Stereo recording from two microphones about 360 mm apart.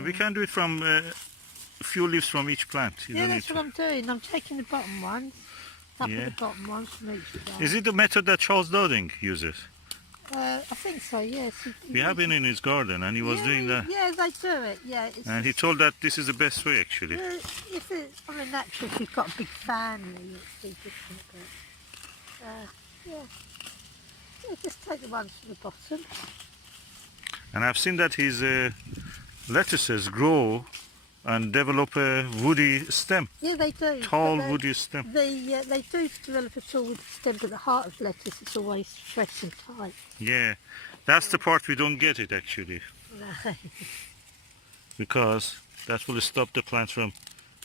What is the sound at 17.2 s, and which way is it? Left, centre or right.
Speech, centre.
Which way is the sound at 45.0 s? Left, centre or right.
Right.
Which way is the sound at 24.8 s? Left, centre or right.
Centre.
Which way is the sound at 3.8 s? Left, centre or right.
Centre.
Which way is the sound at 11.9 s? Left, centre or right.
Centre.